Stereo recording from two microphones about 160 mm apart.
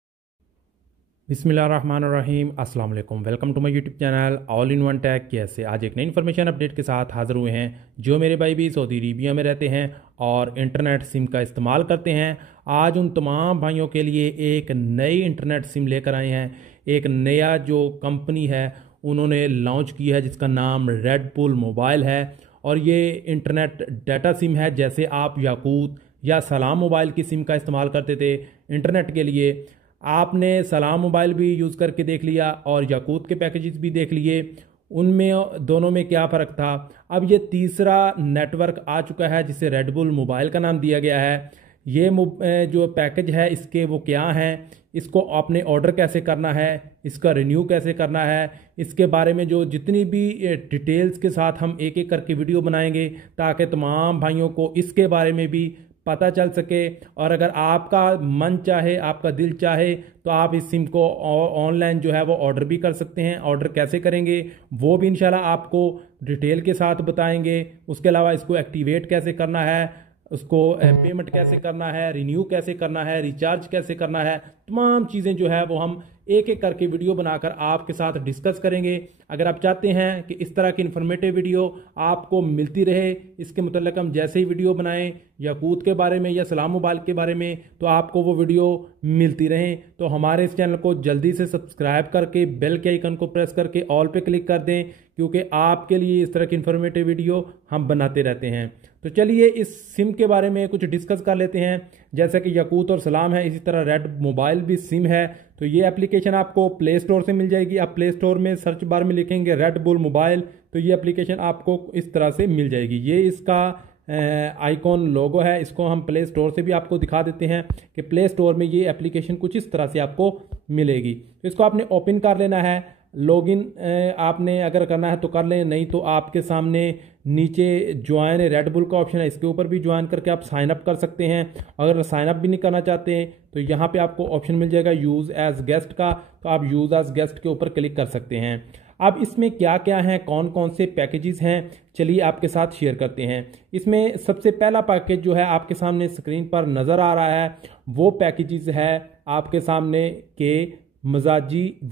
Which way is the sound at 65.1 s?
55° right (ahead or behind).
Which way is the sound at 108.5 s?
55° right (ahead or behind).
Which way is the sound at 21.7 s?
50° right (ahead or behind).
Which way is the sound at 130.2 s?
45° right (ahead or behind).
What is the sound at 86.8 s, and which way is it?
Speech, 60° right (ahead or behind).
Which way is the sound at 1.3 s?
55° right (ahead or behind).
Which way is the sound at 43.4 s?
55° right (ahead or behind).